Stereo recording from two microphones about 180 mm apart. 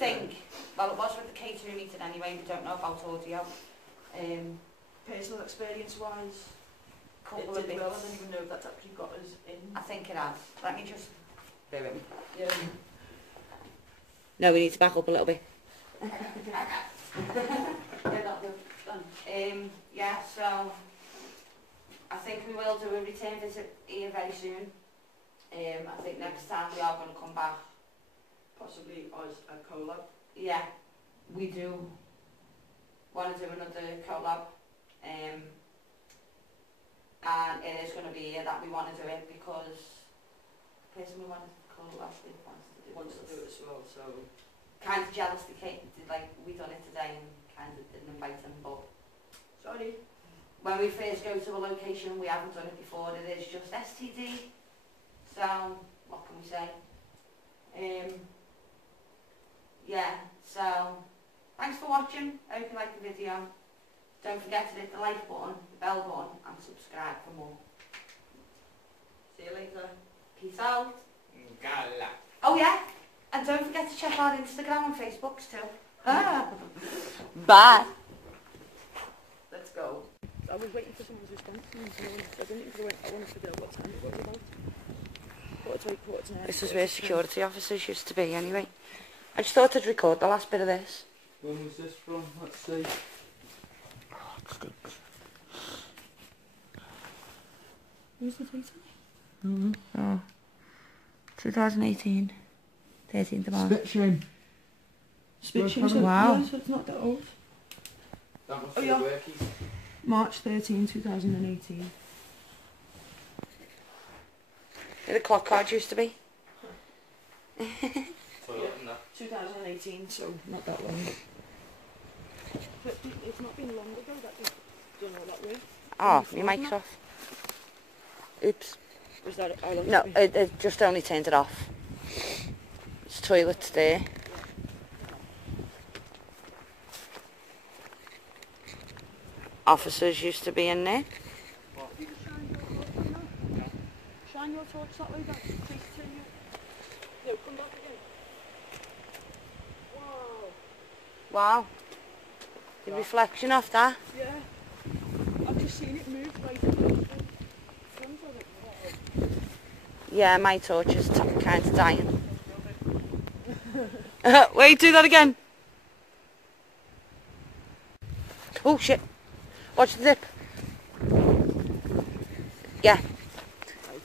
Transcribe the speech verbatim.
think, well it was with the catering meeting anyway, we don't know about audio. Um, Personal experience wise, couple it did of well. I don't even know if that's actually got us in. I think it has. Let me just bear with me. Yeah. No, we need to back up a little bit. Yeah, that'll do. Um, yeah, so I think we will do a return visit here very soon. Um, I think next time we are going to come back. Possibly as a collab. Yeah, we do want to do another collab. Um, and it is going to be here that we want to do it because the person we want to collab with wants to do it. Wants to do it as well, so. Kind of jealous they came, like we done it today and kind of didn't invite them, but. Sorry. When we first go to a location, we haven't done it before, it is just S T D. So, what can we say? Um, yeah, so, thanks for watching. I hope you liked the video. Don't forget to hit the like button, the bell button, and subscribe for more. See you later. Peace out. Gala. Oh yeah, and don't forget to check out Instagram and Facebooks too. Ah. Bye. Let's go. I was waiting for someone's response and I didn't because I, went, I wanted to know what time it was about. Quarter to eight, quarter to nine. This is where security officers used to be anyway. I just thought I'd record the last bit of this. When was this from? Let's see. Oh, it stinks. Who's the date? Mm-hmm. Oh. twenty eighteen. thirteenth of March. Spit shame. Spit shame. So, wow. Yeah, so it's not that old. That must oh, be yeah. Workies. March thirteenth, two thousand eighteen. Where the clock card used to be. Yeah, two thousand eighteen, so not that long. But it's not been long ago that we've done all that work. Oh, your mic's off. Oops. Was that how long? No, it, it just only turned it off. It's toilets there. Officers used to be in there. Shine your torch that way, that's please turn you. No, come back again. Wow. Wow. The reflection off that? Yeah. I've just seen it move right in front of it. Yeah, my torch is kind of dying. Wait, do that again. Oh shit. Watch the dip. Yeah.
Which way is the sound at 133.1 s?
Centre (ahead or behind).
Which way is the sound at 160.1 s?
5° right (ahead or behind).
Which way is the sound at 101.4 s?
Centre (ahead or behind).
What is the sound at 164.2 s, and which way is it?
Speech, centre (ahead or behind).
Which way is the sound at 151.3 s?
Centre (ahead or behind).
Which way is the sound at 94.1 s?
5° right (ahead or behind).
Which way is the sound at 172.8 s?
Centre (ahead or behind).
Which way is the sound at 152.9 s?
Centre (ahead or behind).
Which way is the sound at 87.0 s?
5° right (ahead or behind).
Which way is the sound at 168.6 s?
Centre (ahead or behind).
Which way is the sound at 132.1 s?
Centre (ahead or behind).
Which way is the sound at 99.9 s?
Centre (ahead or behind).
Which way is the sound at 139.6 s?
Centre (ahead or behind).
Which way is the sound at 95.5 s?
5° right (ahead or behind).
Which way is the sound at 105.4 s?
35° right (ahead or behind).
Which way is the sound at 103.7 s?
15° right (ahead or behind).